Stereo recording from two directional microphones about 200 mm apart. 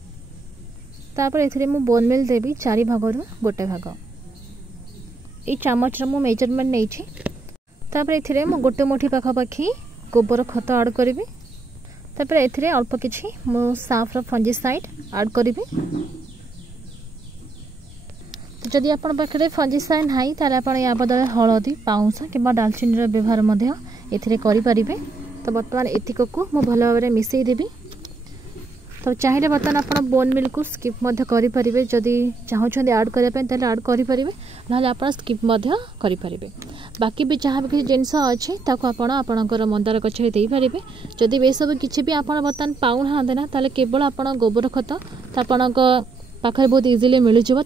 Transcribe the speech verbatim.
तापर एथिरे मु बोन मिल देबी चारि भागरु गोटे भाग ए चामच मु मेजरमेंट नै छी। तापर एथिरे मु गोटे मुठी पाखापाखी गोबर खत ऐड करिवि। तापर एथिरे अल्प किछि मु साफ रो फंजीसाइड ऐड करिवि। तो जदि आपण पाखरे फंजीसाइड नाही ताले आपण या बदले हळदी पाउंस किबा दालचीनी रो व्यवहार मध्ये एथिरे करि परिबे। तो वर्तमान एतिको को मु भलो भाबरे मिसई देबी। तो चाहिए बर्तमान आप बोन मिल को स्किप करें जदि चाहते ऐड करने ऐड करें ना आप स्किप करें। बाकी भी जहाँ भी किसी जिनस अच्छे आपणकर मंदार गचरे दे पारे। जदि ये सब किसी भी आप बर्तमान पाऊना ना केवल आप गोबर खत पाखे बहुत इजिली मिल जाव।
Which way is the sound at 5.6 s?
10° right (ahead or behind).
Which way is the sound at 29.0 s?
15° right (ahead or behind).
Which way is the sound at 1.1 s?
15° right (ahead or behind).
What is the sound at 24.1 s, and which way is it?
Speech, 15° right (ahead or behind).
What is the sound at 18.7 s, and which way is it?
Speech, 20° right (ahead or behind).